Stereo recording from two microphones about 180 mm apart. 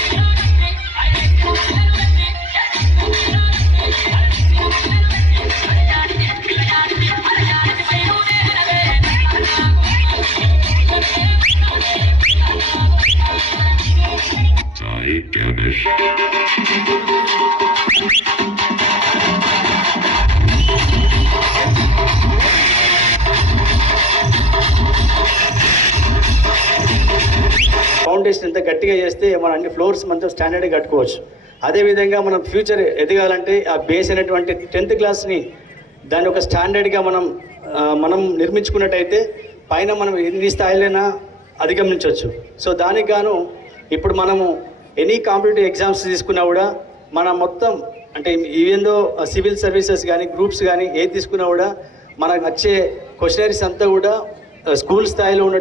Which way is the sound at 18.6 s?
35° right (ahead or behind).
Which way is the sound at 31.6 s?
45° right (ahead or behind).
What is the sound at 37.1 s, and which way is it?
A man's voice, 40° right (ahead or behind).